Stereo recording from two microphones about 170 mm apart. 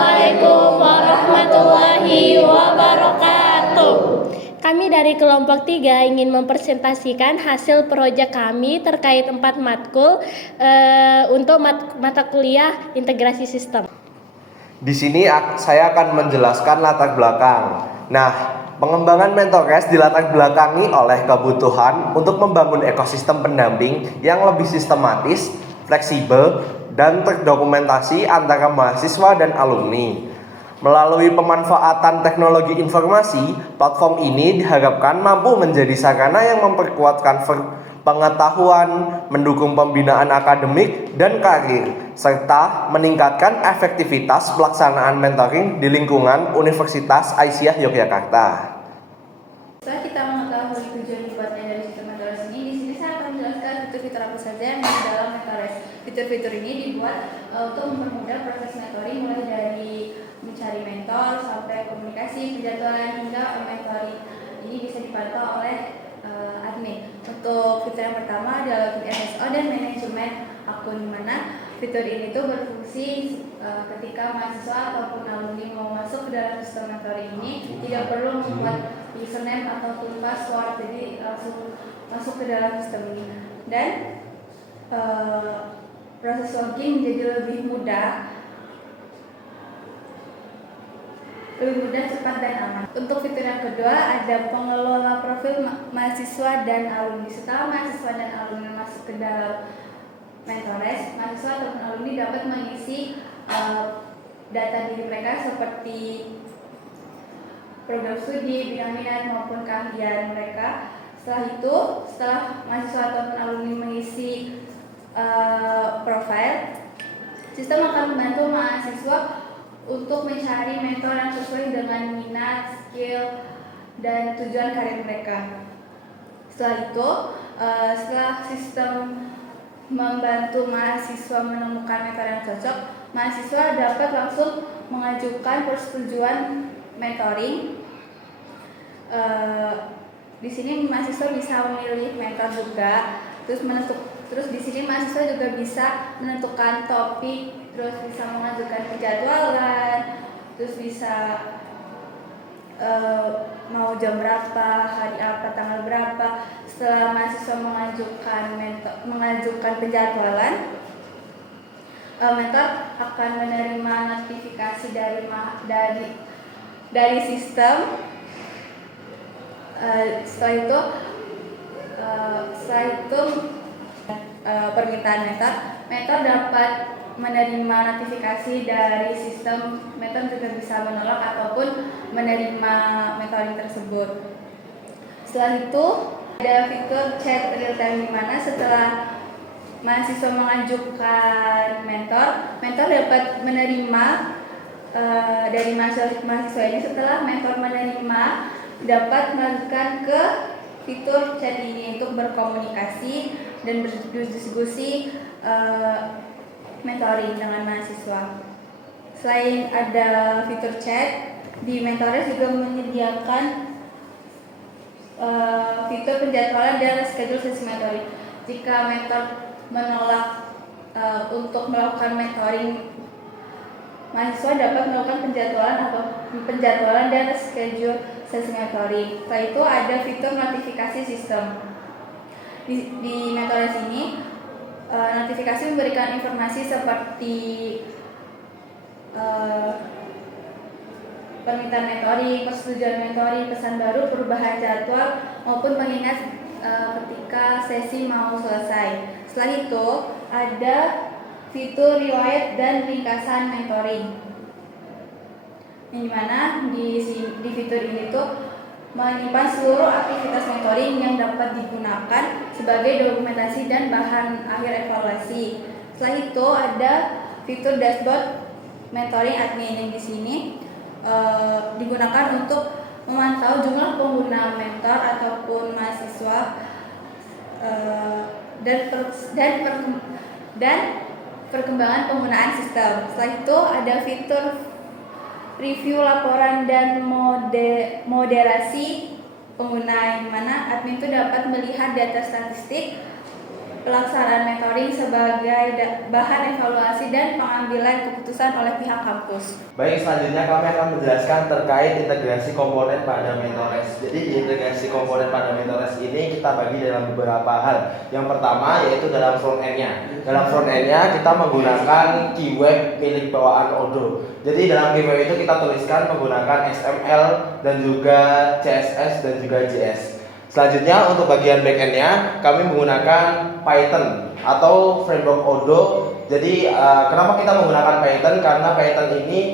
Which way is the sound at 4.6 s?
45° left (ahead or behind).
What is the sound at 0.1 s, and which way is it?
Choir, 45° left (ahead or behind).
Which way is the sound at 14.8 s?
20° right (ahead or behind).